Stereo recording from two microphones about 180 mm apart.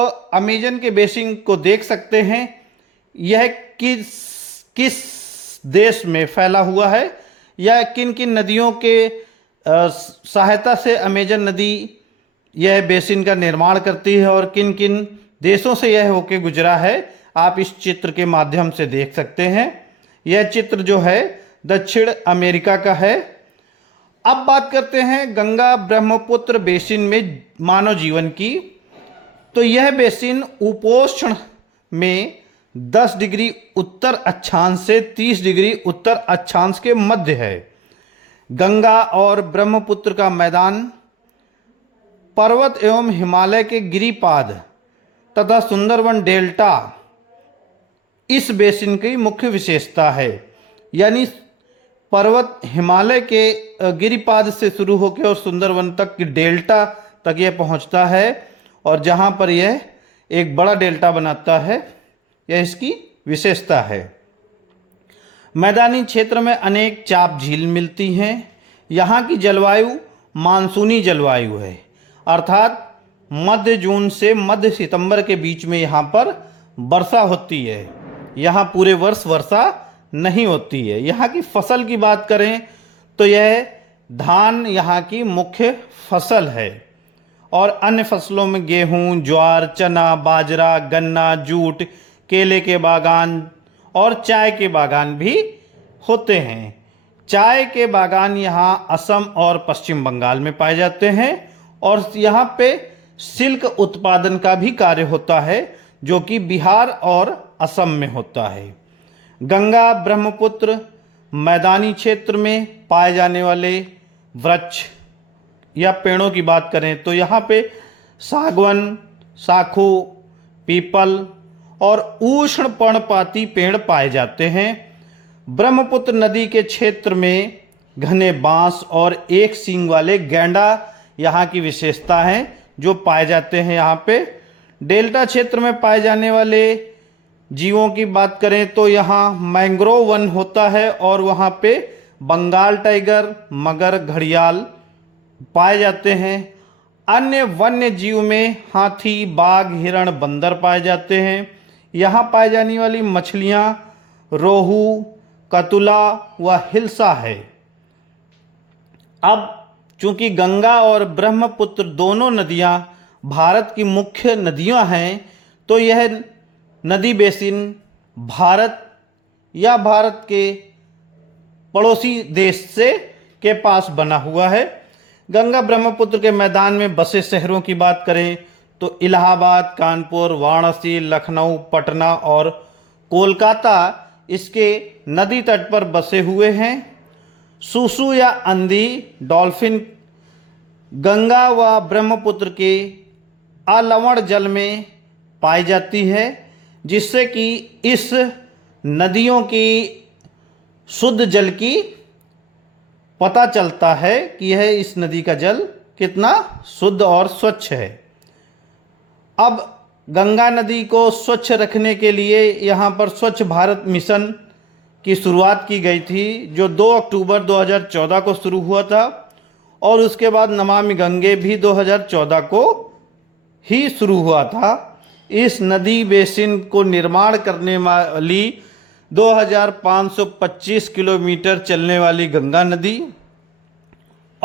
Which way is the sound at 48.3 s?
40° right (ahead or behind).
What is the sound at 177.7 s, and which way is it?
Speech, 30° right (ahead or behind).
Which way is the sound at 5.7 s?
35° right (ahead or behind).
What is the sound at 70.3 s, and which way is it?
A man's voice, 35° right (ahead or behind).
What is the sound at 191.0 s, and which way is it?
Speech, 30° right (ahead or behind).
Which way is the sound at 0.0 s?
35° right (ahead or behind).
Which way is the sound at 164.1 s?
25° right (ahead or behind).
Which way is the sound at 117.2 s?
30° right (ahead or behind).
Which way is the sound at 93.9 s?
35° right (ahead or behind).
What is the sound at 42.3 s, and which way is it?
A man's voice, 40° right (ahead or behind).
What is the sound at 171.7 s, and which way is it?
Speech, 30° right (ahead or behind).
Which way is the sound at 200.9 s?
30° right (ahead or behind).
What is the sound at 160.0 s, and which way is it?
Speech, 30° right (ahead or behind).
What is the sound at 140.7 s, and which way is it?
A man's voice, 30° right (ahead or behind).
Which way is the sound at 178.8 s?
30° right (ahead or behind).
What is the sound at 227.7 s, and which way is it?
Speech, 30° right (ahead or behind).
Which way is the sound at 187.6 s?
35° right (ahead or behind).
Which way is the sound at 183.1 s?
30° right (ahead or behind).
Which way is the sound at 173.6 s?
30° right (ahead or behind).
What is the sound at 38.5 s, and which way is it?
A man's voice, 35° right (ahead or behind).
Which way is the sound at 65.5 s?
35° right (ahead or behind).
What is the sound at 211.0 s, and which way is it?
Speech, 35° right (ahead or behind).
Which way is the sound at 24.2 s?
30° right (ahead or behind).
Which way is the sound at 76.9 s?
40° right (ahead or behind).